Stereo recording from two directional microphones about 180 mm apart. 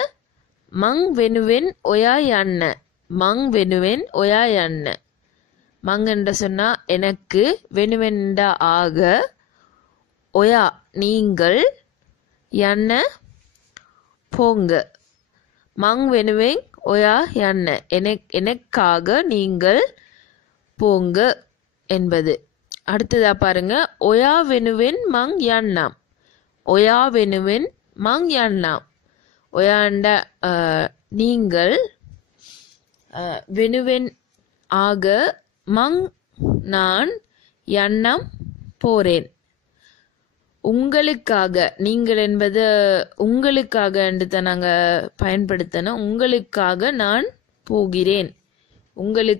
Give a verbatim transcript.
මං වෙනුවෙන් ඔයා යන්න. මං වෙනුවෙன் ඔයා යන්න. மங் என்று சொன்னா எனக்கு, வெனுவெண்டா ஆக, ஒயா நீங்கள், என்ன போங்க. மங் வெனுவெங் ஒயா என்ன, எனக்காக நீங்கள் போங்க என்பது. அடுத்ததா பாருங்க, ஒயா வெனுவென் மங் யான்னாம். ஒயா வெனுவென் மங் யான்னாம். ஒயாண்ட நீங்கள், வெனுவென் ஆக, மங் நான், எண்ணம் போறேன். உங்களுக்காக, நீங்கள் என்பது உங்களுக்காக என்று தான் நாங்கள் பயன்படுத்தணும். உங்களுக்காக நான் போகிறேன். உங்களுக்கு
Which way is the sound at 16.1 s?
40° left (ahead or behind).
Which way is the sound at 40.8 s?
40° left (ahead or behind).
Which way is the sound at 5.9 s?
45° left (ahead or behind).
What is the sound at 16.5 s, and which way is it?
A woman's voice, 40° left (ahead or behind).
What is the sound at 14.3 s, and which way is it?
A woman's voice, 45° left (ahead or behind).